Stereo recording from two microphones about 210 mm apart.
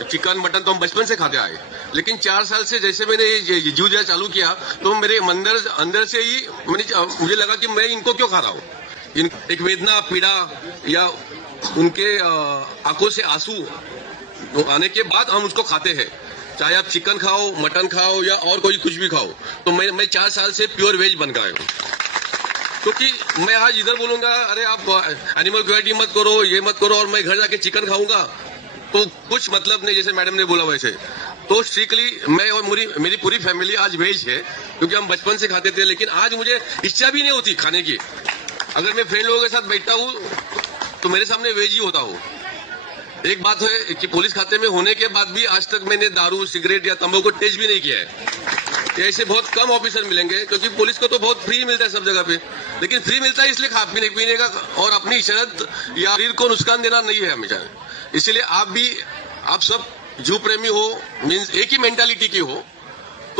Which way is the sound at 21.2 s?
60° left (ahead or behind).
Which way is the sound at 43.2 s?
60° left (ahead or behind).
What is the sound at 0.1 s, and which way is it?
A man's voice, 65° left (ahead or behind).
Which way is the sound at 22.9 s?
60° left (ahead or behind).